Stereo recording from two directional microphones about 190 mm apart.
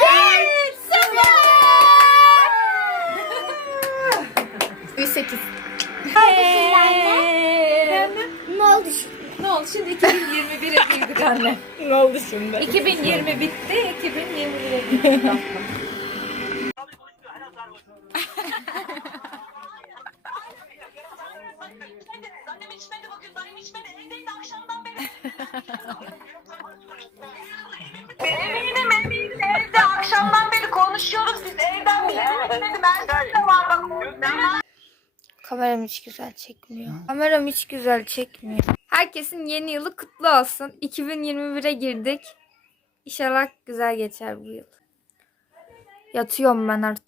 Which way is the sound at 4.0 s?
15° right (ahead or behind).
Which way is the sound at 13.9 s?
5° left (ahead or behind).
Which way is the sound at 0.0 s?
15° left (ahead or behind).